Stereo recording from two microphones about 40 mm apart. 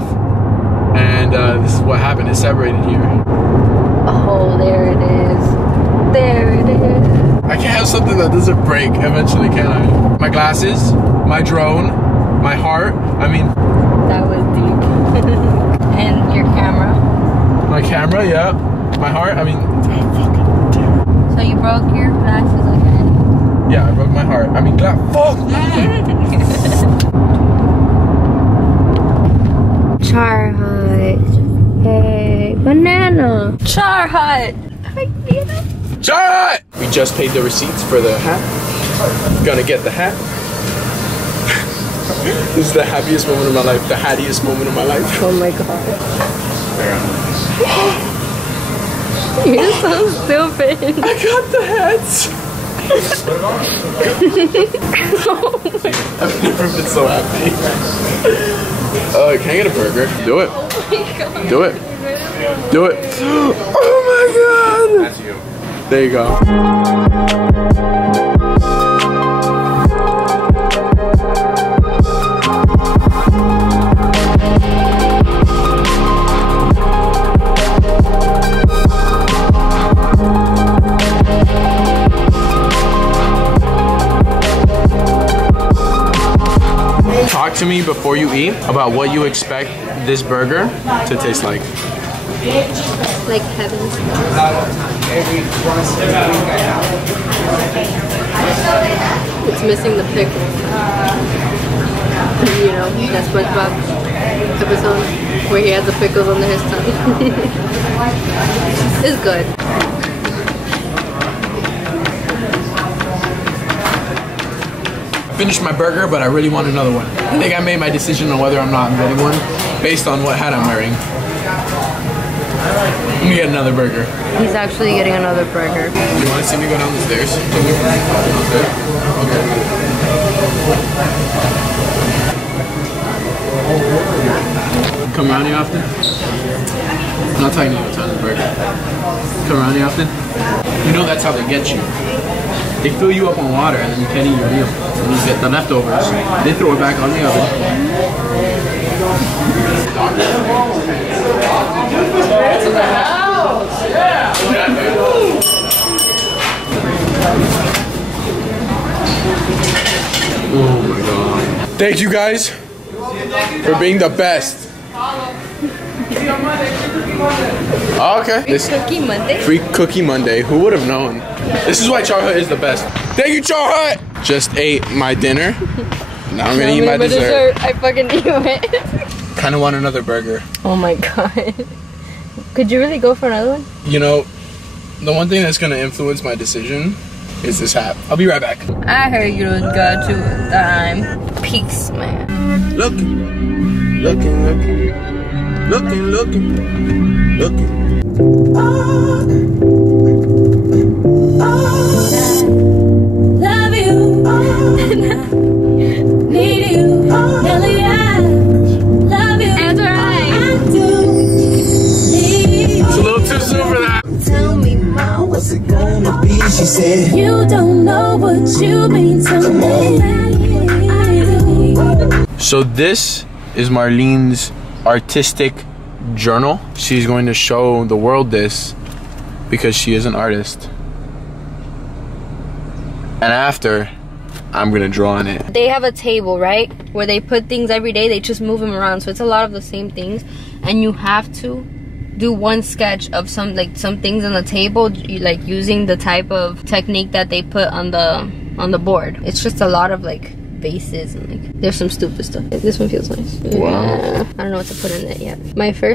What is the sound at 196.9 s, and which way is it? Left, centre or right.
Speech, right.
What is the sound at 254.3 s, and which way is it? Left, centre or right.
A woman's voice, centre.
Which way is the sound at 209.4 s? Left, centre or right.
Centre.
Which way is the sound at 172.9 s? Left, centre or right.
Centre.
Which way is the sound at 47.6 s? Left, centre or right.
Centre.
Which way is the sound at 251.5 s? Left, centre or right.
Centre.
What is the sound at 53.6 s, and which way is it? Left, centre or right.
Speech, right.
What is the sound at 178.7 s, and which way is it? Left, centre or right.
Speech, centre.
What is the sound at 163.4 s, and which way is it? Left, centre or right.
Speech, centre.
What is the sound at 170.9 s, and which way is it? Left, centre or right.
Speech, right.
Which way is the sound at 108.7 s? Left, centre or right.
Centre.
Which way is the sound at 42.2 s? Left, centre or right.
Centre.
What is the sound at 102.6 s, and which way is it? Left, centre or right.
Speech, centre.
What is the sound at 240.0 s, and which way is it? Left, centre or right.
A woman's voice, centre.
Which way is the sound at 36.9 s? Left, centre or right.
Centre.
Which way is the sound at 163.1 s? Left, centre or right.
Centre.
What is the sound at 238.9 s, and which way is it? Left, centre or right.
Speech, centre.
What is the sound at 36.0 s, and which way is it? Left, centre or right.
Speech, right.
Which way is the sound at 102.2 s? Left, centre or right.
Right.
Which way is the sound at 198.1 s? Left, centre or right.
Centre.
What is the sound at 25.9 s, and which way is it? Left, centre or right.
Speech, centre.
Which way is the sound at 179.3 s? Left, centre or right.
Centre.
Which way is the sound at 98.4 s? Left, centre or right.
Centre.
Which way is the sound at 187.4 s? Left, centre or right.
Centre.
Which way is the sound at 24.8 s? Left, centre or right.
Centre.